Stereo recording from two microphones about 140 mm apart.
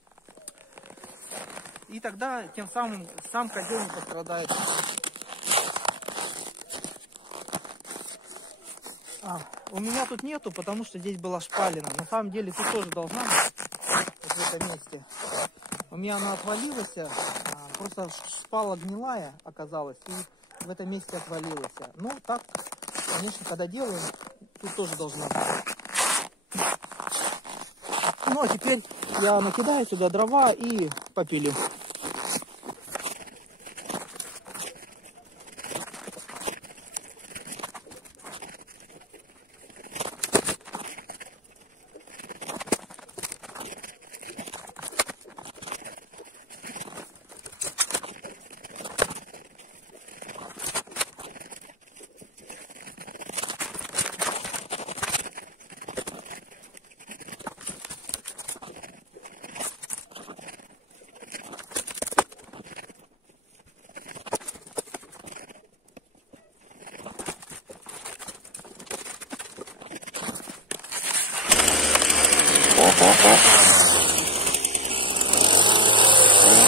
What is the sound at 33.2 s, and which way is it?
Bird, 90° right.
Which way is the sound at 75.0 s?
35° right (ahead or behind).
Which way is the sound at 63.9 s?
90° right.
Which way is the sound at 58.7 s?
75° right (ahead or behind).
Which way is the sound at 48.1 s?
80° right.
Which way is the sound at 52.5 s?
75° right (ahead or behind).